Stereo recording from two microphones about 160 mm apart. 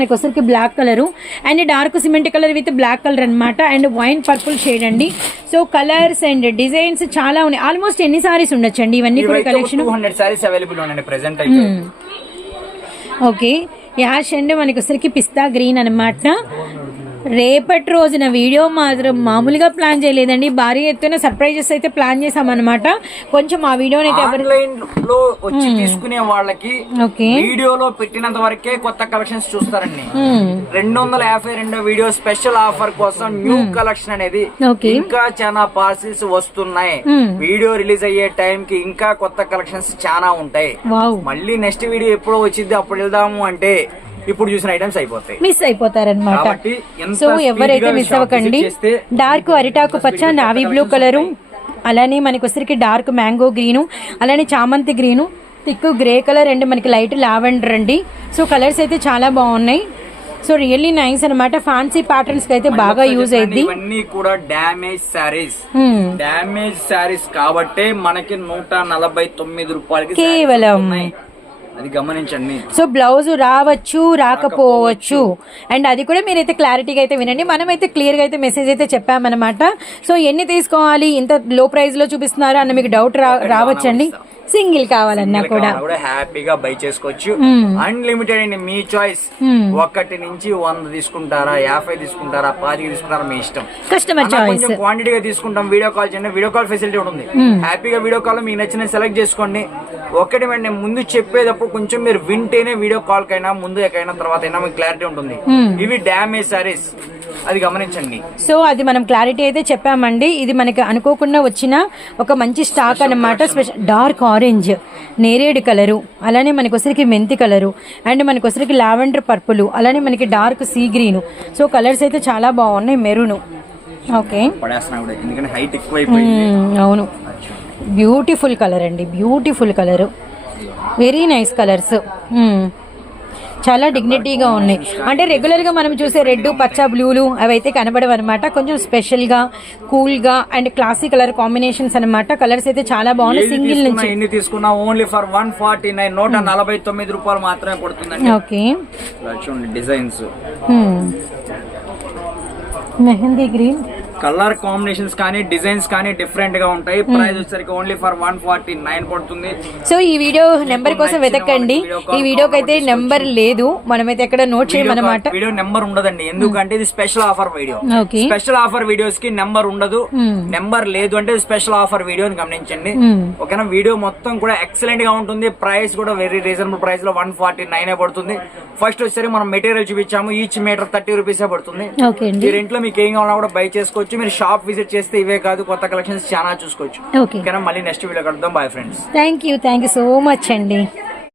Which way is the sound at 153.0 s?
30° right (ahead or behind).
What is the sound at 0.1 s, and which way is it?
A woman's voice, 20° right (ahead or behind).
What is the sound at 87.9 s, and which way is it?
Speech, 15° left (ahead or behind).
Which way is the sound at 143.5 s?
5° left (ahead or behind).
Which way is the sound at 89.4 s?
5° left (ahead or behind).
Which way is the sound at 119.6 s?
Centre (ahead or behind).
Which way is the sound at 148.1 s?
Centre (ahead or behind).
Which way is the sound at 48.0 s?
5° left (ahead or behind).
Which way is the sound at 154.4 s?
5° left (ahead or behind).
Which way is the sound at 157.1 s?
5° left (ahead or behind).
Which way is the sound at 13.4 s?
Centre (ahead or behind).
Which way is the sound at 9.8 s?
10° left (ahead or behind).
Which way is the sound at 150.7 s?
5° left (ahead or behind).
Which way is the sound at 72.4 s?
Centre (ahead or behind).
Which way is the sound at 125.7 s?
10° left (ahead or behind).